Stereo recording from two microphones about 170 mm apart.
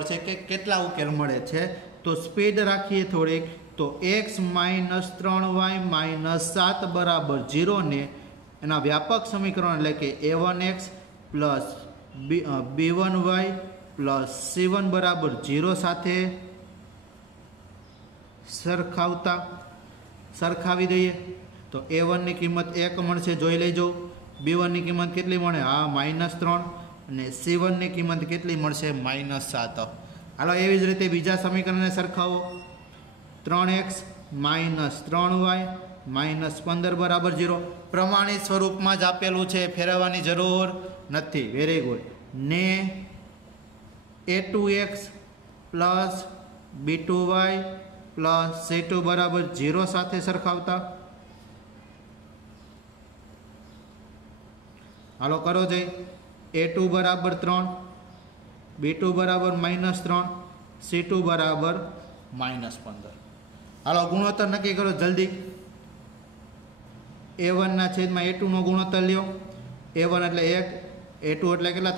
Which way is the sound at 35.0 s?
90° right.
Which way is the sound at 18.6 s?
65° right (ahead or behind).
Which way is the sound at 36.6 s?
70° right (ahead or behind).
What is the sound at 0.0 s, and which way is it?
Speech, 30° right (ahead or behind).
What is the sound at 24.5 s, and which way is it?
A man's voice, 75° right (ahead or behind).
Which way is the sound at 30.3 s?
65° right (ahead or behind).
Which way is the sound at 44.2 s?
65° right (ahead or behind).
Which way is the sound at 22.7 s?
70° right (ahead or behind).